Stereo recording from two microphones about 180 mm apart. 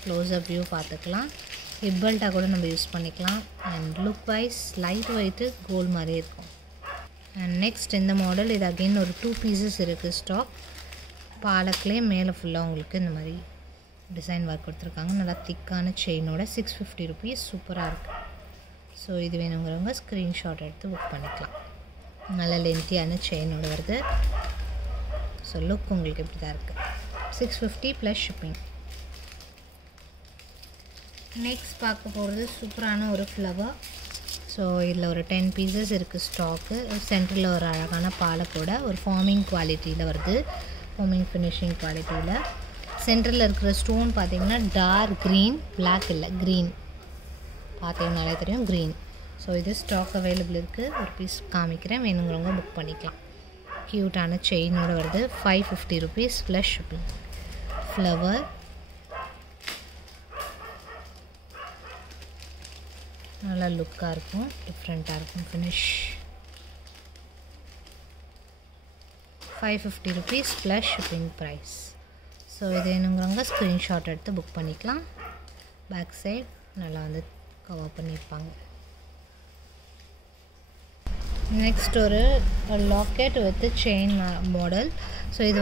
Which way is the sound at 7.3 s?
50° right (ahead or behind).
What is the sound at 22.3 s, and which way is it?
Speech, 50° right (ahead or behind).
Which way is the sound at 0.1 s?
45° right (ahead or behind).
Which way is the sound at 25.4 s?
50° right (ahead or behind).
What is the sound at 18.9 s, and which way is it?
Speech, 45° right (ahead or behind).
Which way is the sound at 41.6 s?
50° right (ahead or behind).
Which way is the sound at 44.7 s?
30° right (ahead or behind).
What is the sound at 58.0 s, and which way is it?
Speech, 45° right (ahead or behind).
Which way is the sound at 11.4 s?
50° right (ahead or behind).